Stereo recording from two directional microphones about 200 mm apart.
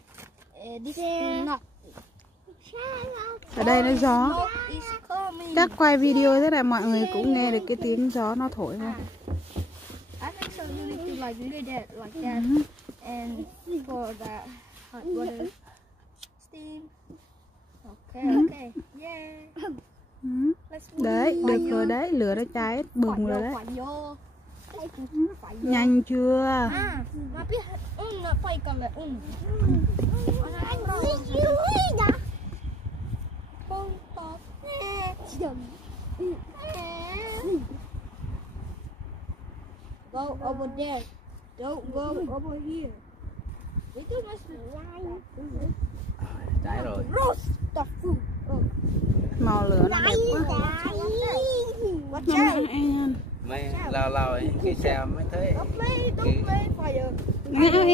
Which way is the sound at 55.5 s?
15° right (ahead or behind).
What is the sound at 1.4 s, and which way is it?
A child's voice, 15° right (ahead or behind).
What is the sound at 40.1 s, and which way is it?
Speech, 20° right (ahead or behind).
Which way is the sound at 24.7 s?
20° right (ahead or behind).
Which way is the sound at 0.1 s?
15° right (ahead or behind).